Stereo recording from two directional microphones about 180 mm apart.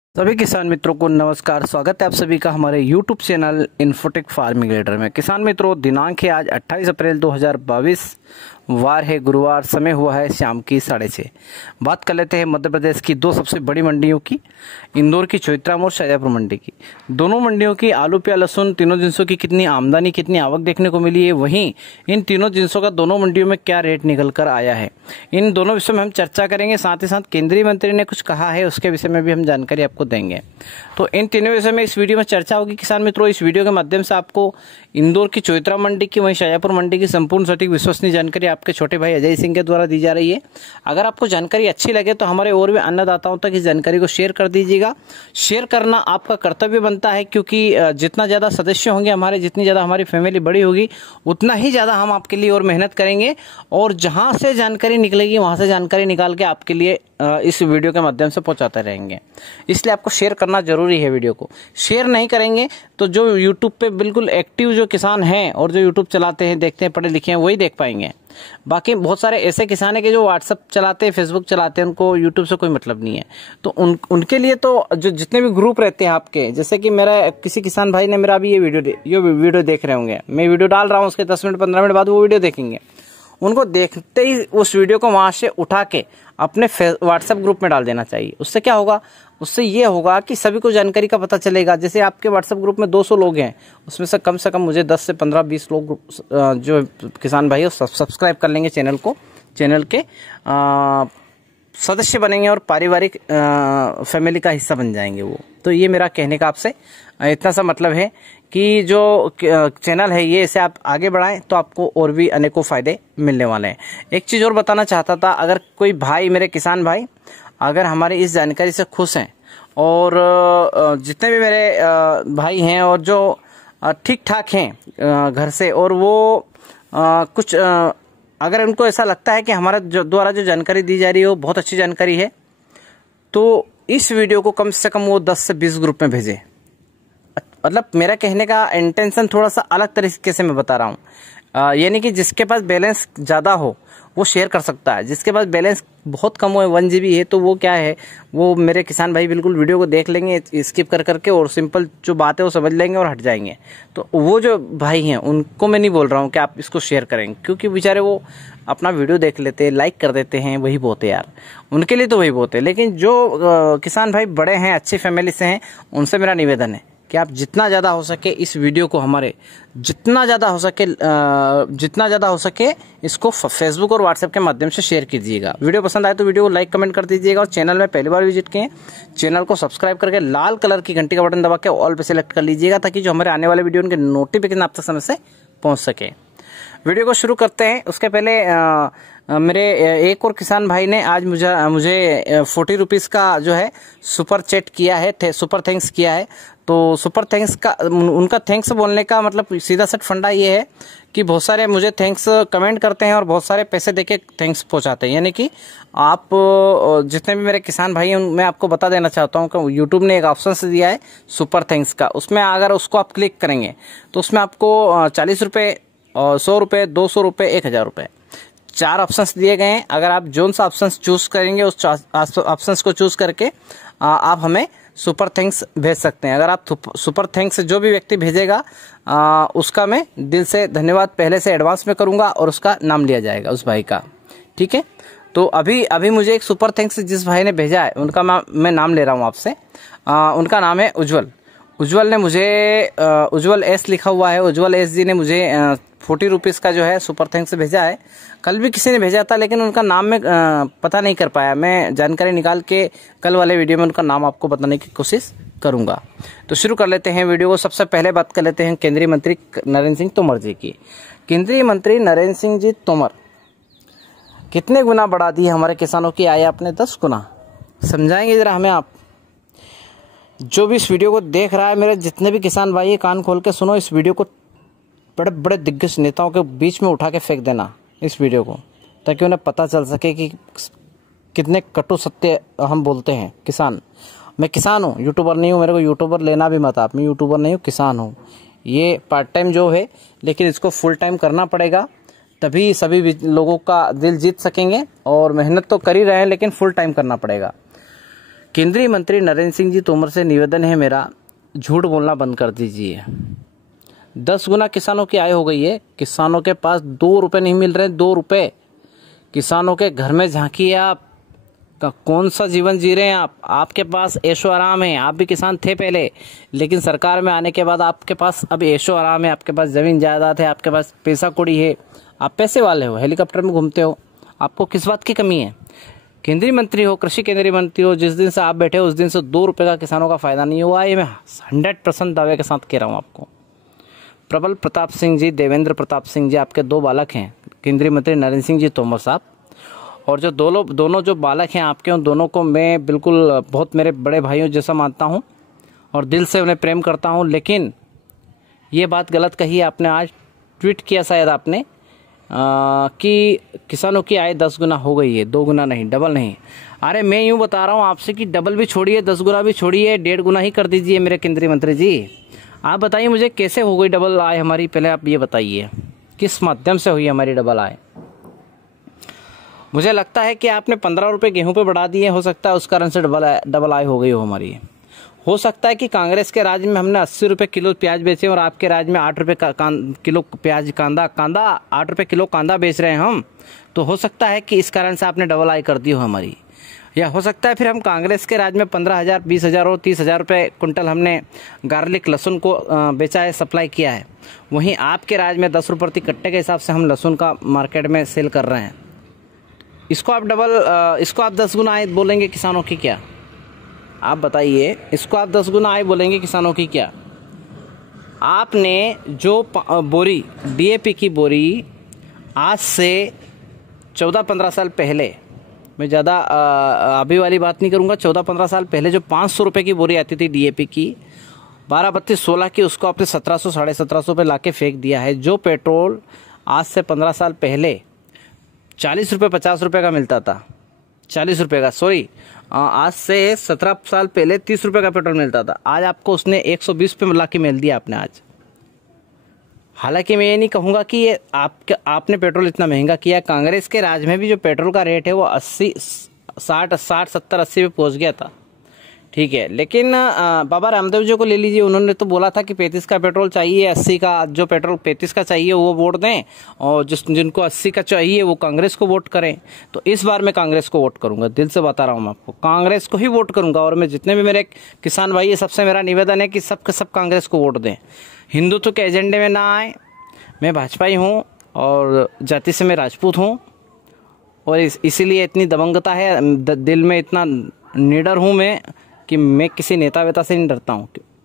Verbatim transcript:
सभी किसान मित्रों को नमस्कार। स्वागत है आप सभी का हमारे YouTube channel infotech farming leader में। किसान मित्रों, दिनांक है आज अट्ठाईस अप्रैल दो हज़ार बाईस, वार है गुरुवार, समय हुआ है शाम की साढ़े छः। बात कर लेते हैं मध्य प्रदेश की दो सबसे बड़ी मंडियों की, इंदौर की चौइत्राम और शाजापुर मंडी की। दोनों मंडियों की आलू प्याज लहसुन तीनों जिनसों की कितनी आमदनी कितनी आवक देखने को मिली है, वहीं इन तीनों जिनसों का दोनों मंडियों में क्या रेट निकल कर आया है, इन दोनों विषयों में हम चर्चा करेंगे। साथ ही साथ केंद्रीय मंत्री ने कुछ कहा है उसके विषय में भी हम जानकारी आपको देंगे। तो इन तीनों विषय में इस वीडियो में चर्चा होगी। किसान मित्रों, इस वीडियो के माध्यम से आपको इंदौर की चौइत्राम मंडी की वहीं शाजापुर मंडी की संपूर्ण सटीक विश्वसनीय जानकारी आपके छोटे भाई अजय सिंह के द्वारा दी जा रही है। अगर आपको जानकारी अच्छी लगे तो हमारे और भी अन्नदाताओं तक इस जानकारी को शेयर कर दीजिएगा। शेयर करना आपका कर्तव्य बनता है, क्योंकि जितना ज़्यादा सदस्य होंगे हमारे, जितनी ज़्यादा हमारी फैमिली बड़ी होगी, उतना ही ज़्यादा हम आपके लिए और मेहनत करेंगे और जहाँ से जानकारी निकलेगी वहाँ से जानकारी निकाल के आपके लिए इस वीडियो के माध्यम से पहुंचाते रहेंगे। इसलिए आपको शेयर करना जरूरी है। वीडियो को शेयर नहीं करेंगे तो जो यूट्यूब पे बिल्कुल एक्टिव जो किसान हैं और जो यूट्यूब चलाते हैं, देखते हैं, पढ़े लिखे हैं, वही देख पाएंगे। बाकी बहुत सारे ऐसे किसान हैं कि जो व्हाट्सएप चलाते हैं, फेसबुक चलाते हैं, उनको यूट्यूब से कोई मतलब नहीं है। तो उन उनके लिए तो जो जितने भी ग्रुप रहते हैं आपके, जैसे कि मेरा किसी किसान भाई ने मेरा अभी ये वीडियो ये वीडियो देख रहे होंगे, मैं वीडियो डाल रहा हूँ, उसके दस मिनट पंद्रह मिनट बाद वो वीडियो देखेंगे। उनको देखते ही उस वीडियो को वहां से उठा के अपने व्हाट्सएप ग्रुप में डाल देना चाहिए। उससे क्या होगा, उससे ये होगा कि सभी को जानकारी का पता चलेगा। जैसे आपके व्हाट्सएप ग्रुप में दो सौ लोग हैं, उसमें से कम से कम मुझे दस से पंद्रह बीस लोग जो किसान भाई सब्सक्राइब कर लेंगे चैनल को, चैनल के आ, सदस्य बनेंगे और पारिवारिक फैमिली का हिस्सा बन जाएंगे वो। तो ये मेरा कहने का आपसे इतना सा मतलब है कि जो चैनल है ये, इसे आप आगे बढ़ाएं तो आपको और भी अनेकों फायदे मिलने वाले हैं। एक चीज़ और बताना चाहता था, अगर कोई भाई, मेरे किसान भाई अगर हमारी इस जानकारी से खुश हैं और जितने भी मेरे भाई हैं और जो ठीक ठाक हैं घर से, और वो कुछ अगर उनको ऐसा लगता है कि हमारे द्वारा जो जानकारी दी जा रही है वो बहुत अच्छी जानकारी है, तो इस वीडियो को कम से कम वो दस से बीस ग्रुप में भेजें। मतलब मेरा कहने का इंटेंशन थोड़ा सा अलग तरीके से मैं बता रहा हूँ, यानी कि जिसके पास बैलेंस ज़्यादा हो वो शेयर कर सकता है, जिसके पास बैलेंस बहुत कम हो, वन जी बी है, तो वो क्या है, वो मेरे किसान भाई बिल्कुल वीडियो को देख लेंगे स्किप कर करके और सिंपल जो बात है वो समझ लेंगे और हट जाएंगे। तो वो जो भाई हैं उनको मैं नहीं बोल रहा हूँ कि आप इसको शेयर करें, क्योंकि बेचारे वो अपना वीडियो देख लेते हैं, लाइक कर देते हैं, वही बहुत है यार, उनके लिए तो वही बहुत है। लेकिन जो किसान भाई बड़े हैं, अच्छी फैमिली से हैं, उनसे मेरा निवेदन है कि आप जितना ज़्यादा हो सके इस वीडियो को, हमारे जितना ज़्यादा हो सके जितना ज़्यादा हो सके इसको फेसबुक और व्हाट्सएप के माध्यम से शेयर कीजिएगा। वीडियो पसंद आए तो वीडियो को लाइक कमेंट कर दीजिएगा और चैनल में पहली बार विजिट किए चैनल को सब्सक्राइब करके लाल कलर की घंटी का बटन दबा के ऑल पे सेलेक्ट कर लीजिएगा, ताकि जो हमारे आने वाले वीडियो उनके नोटिफिकेशन आप तक समय से पहुँच सके। वीडियो को शुरू करते हैं। उसके पहले आ, मेरे एक और किसान भाई ने आज मुझे मुझे फोर्टी रुपीज़ का जो है सुपर चैट किया है, थे, सुपर थैंक्स किया है। तो सुपर थैंक्स का, उनका थैंक्स बोलने का मतलब सीधा सट फंडा ये है कि बहुत सारे मुझे थैंक्स कमेंट करते हैं और बहुत सारे पैसे देके थैंक्स पहुंचाते हैं। यानी कि आप जितने भी मेरे किसान भाई हैं, मैं आपको बता देना चाहता हूं कि यूट्यूब ने एक ऑप्शन से दिया है सुपर थैंक्स का। उसमें अगर उसको आप क्लिक करेंगे तो उसमें आपको चालीस रुपये और सौ रुपये, दो सौ रुपये, एक हज़ार रुपये, चार ऑप्शंस दिए गए हैं। अगर आप जोन सा ऑप्शंस चूज करेंगे, उस ऑप्शंस को चूज करके आप हमें सुपर थैंक्स भेज सकते हैं। अगर आप सुपर थैंक्स जो भी व्यक्ति भेजेगा आ, उसका मैं दिल से धन्यवाद पहले से एडवांस में करूंगा और उसका नाम लिया जाएगा उस भाई का, ठीक है। तो अभी अभी मुझे एक सुपर थैंक्स जिस भाई ने भेजा है उनका मैं नाम ले रहा हूं आपसे। उनका नाम है उज्जवल। उज्जवल ने मुझे, उज्जवल एस लिखा हुआ है, उज्जवल एस जी ने मुझे फोर्टी रुपीज़ का जो है सुपर थैंक्स भेजा है। कल भी किसी ने भेजा था, लेकिन उनका नाम मैं पता नहीं कर पाया। मैं जानकारी निकाल के कल वाले वीडियो में उनका नाम आपको बताने की कोशिश करूंगा। तो शुरू कर लेते हैं वीडियो को। सबसे पहले बात कर लेते हैं केंद्रीय मंत्री नरेंद्र सिंह तोमर जी की। केंद्रीय मंत्री नरेंद्र सिंह जी तोमर कितने गुना बढ़ा दी हमारे किसानों की आय? आपने दस गुना। समझाएंगे जरा हमें आप? जो भी इस वीडियो को देख रहा है, मेरे जितने भी किसान भाई, कान खोल के सुनो। इस वीडियो को बड़े बड़े दिग्गज नेताओं के बीच में उठा के फेंक देना इस वीडियो को, ताकि उन्हें पता चल सके कि कितने कटु सत्य हम बोलते हैं। किसान, मैं किसान हूँ, यूट्यूबर नहीं हूँ। मेरे को यूट्यूबर लेना भी मत आप, मैं यूट्यूबर नहीं हूँ, किसान हूँ। ये पार्ट टाइम जॉब है, लेकिन इसको फुल टाइम करना पड़ेगा, तभी सभी लोगों का दिल जीत सकेंगे। और मेहनत तो कर ही रहे हैं, लेकिन फुल टाइम करना पड़ेगा। केंद्रीय मंत्री नरेंद्र सिंह जी तोमर से निवेदन है मेरा, झूठ बोलना बंद कर दीजिए। दस गुना किसानों की आय हो गई है। किसानों के पास दो रुपए नहीं मिल रहे, दो रुपए। किसानों के घर में झांकिए आप, का कौन सा जीवन जी रहे हैं आप? आपके पास ऐशो आराम है। आप भी किसान थे पहले, लेकिन सरकार में आने के बाद आपके पास अब ऐशो आराम है। आपके पास जमीन जायदाद है, आपके पास पैसा कौड़ी है, आप पैसे वाले हो, हेलीकॉप्टर में घूमते हो। आपको किस बात की कमी है? केंद्रीय मंत्री हो, कृषि केंद्रीय मंत्री हो, जिस दिन से आप बैठे हो उस दिन से दो रुपये का किसानों का फायदा नहीं हुआ। ये मैं हंड्रेड परसेंट दावे के साथ कह रहा हूँ आपको। प्रबल प्रताप सिंह जी, देवेंद्र प्रताप सिंह जी, आपके दो बालक हैं, केंद्रीय मंत्री नरेंद्र सिंह जी तोमर साहब। और जो दोनों दोनों जो बालक हैं आपके, उन दोनों को मैं बिल्कुल बहुत मेरे बड़े भाइयों जैसा मानता हूं और दिल से उन्हें प्रेम करता हूं। लेकिन ये बात गलत कही आपने, आज ट्वीट किया शायद आपने, आ, कि किसानों की आय दस गुना हो गई है। दो गुना नहीं, डबल नहीं। अरे मैं यूँ बता रहा हूँ आपसे कि डबल भी छोड़िए, दस गुना भी छोड़िए, डेढ़ गुना ही कर दीजिए मेरे केंद्रीय मंत्री जी। आप बताइए मुझे, कैसे हो गई डबल आय हमारी? पहले आप ये बताइए, किस माध्यम से हुई हमारी डबल आय? मुझे लगता है कि आपने पंद्रह रुपये गेहूं पे बढ़ा दिए, हो सकता है उस कारण से डबल आय डबल आय हो गई हो हमारी। हो सकता है कि कांग्रेस के राज में हमने अस्सी रुपये किलो प्याज बेचे और आपके राज में आठ रुपये का, किलो प्याज कांदा कांदा आठ रुपये किलो कांदा बेच रहे हैं हम। तो हो सकता है कि इस कारण से आपने डबल आय कर दी हो हमारी। या हो सकता है फिर हम कांग्रेस के राज में पंद्रह हज़ार बीस हज़ार और तीस हज़ार रुपये कुंटल हमने गार्लिक लहसुन को बेचा है, सप्लाई किया है। वहीं आपके राज में दस रुपये प्रति कट्टे के हिसाब से हम लहसुन का मार्केट में सेल कर रहे हैं। इसको आप डबल, इसको आप दस गुना आय बोलेंगे किसानों की क्या? आप बताइए, इसको आप दस गुना आय बोलेंगे किसानों की क्या? आपने जो बोरी डीएपी की बोरी आज से चौदह पंद्रह साल पहले, मैं ज़्यादा अभी वाली बात नहीं करूँगा, चौदह पंद्रह साल पहले जो पाँच सौ रुपये की बोरी आती थी डीएपी की, बारह बत्तीस सोलह की, उसको आपने सत्रह सौ साढ़े सत्रह सौ पे ला के फेंक दिया है। जो पेट्रोल आज से पंद्रह साल पहले चालीस रुपये पचास रुपये का मिलता था, चालीस रुपये का, सॉरी आज से सत्रह साल पहले तीस रुपये का पेट्रोल मिलता था, आज आपको उसने एक सौ बीस पे ला के मिल दिया आपने आज। हालांकि मैं ये नहीं कहूँगा कि ये आपके आपने पेट्रोल इतना महंगा किया। कांग्रेस के राज में भी जो पेट्रोल का रेट है वो अस्सी साठ साठ सत्तर अस्सी पे पहुँच गया था, ठीक है। लेकिन बाबा रामदेव जी को ले लीजिए, उन्होंने तो बोला था कि पैंतीस का पेट्रोल चाहिए, अस्सी का, जो पेट्रोल पैंतीस का चाहिए वो वोट दें, और जिस जिनको अस्सी का चाहिए वो कांग्रेस को वोट करें। तो इस बार मैं कांग्रेस को वोट करूंगा, दिल से बता रहा हूं मैं आपको, कांग्रेस को ही वोट करूंगा। और मैं जितने भी मेरे किसान भाई है, सबसे मेरा निवेदन है कि सब के सब कांग्रेस को वोट दें, हिंदुत्व के एजेंडे में ना आए। मैं भाजपाई हूँ और जाति से मैं राजपूत हूँ, और इस, इसीलिए इतनी दबंगता है दिल में, इतना निडर हूँ मैं कि मैं किसी नेता वेता से नहीं डरता हूँ।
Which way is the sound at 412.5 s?
45° left (ahead or behind).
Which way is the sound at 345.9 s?
40° left (ahead or behind).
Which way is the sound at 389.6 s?
50° left (ahead or behind).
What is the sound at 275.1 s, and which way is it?
Speech, 35° left (ahead or behind).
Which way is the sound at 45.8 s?
35° left (ahead or behind).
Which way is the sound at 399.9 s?
55° left (ahead or behind).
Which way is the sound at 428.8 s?
45° left (ahead or behind).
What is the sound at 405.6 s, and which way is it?
Speech, 40° left (ahead or behind).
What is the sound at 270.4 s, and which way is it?
Speech, 35° left (ahead or behind).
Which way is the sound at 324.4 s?
45° left (ahead or behind).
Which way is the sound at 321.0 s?
45° left (ahead or behind).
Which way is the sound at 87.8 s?
5° left (ahead or behind).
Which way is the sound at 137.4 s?
15° left (ahead or behind).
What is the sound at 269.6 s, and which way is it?
Snort, 35° left (ahead or behind).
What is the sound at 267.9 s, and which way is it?
Speech, 55° left (ahead or behind).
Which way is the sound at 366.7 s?
40° left (ahead or behind).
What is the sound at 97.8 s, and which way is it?
Speech, 20° left (ahead or behind).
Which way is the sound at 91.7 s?
Centre (ahead or behind).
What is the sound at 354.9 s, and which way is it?
A man's voice, 55° left (ahead or behind).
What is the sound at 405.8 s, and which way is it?
Speech, 70° left (ahead or behind).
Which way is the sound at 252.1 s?
15° left (ahead or behind).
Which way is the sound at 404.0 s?
50° left (ahead or behind).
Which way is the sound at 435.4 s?
60° left (ahead or behind).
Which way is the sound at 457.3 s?
55° left (ahead or behind).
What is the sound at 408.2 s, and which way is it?
Speech, 45° left (ahead or behind).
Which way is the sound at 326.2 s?
60° left (ahead or behind).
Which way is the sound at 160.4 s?
10° left (ahead or behind).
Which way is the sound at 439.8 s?
50° left (ahead or behind).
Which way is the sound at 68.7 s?
30° left (ahead or behind).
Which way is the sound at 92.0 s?
15° left (ahead or behind).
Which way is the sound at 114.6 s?
5° left (ahead or behind).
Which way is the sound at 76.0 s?
25° left (ahead or behind).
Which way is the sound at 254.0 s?
20° left (ahead or behind).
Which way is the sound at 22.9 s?
35° left (ahead or behind).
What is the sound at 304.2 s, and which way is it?
Speech, 40° left (ahead or behind).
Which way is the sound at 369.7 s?
50° left (ahead or behind).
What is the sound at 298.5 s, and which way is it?
Speech, 45° left (ahead or behind).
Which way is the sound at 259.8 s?
25° left (ahead or behind).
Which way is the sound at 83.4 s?
15° left (ahead or behind).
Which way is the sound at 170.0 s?
15° left (ahead or behind).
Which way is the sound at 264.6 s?
15° left (ahead or behind).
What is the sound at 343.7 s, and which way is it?
Speech, 40° left (ahead or behind).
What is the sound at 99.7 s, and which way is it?
Speech, 25° left (ahead or behind).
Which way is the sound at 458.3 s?
50° left (ahead or behind).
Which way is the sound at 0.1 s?
55° left (ahead or behind).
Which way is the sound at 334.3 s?
45° left (ahead or behind).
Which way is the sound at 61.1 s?
20° left (ahead or behind).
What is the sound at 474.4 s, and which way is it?
Speech, 50° left (ahead or behind).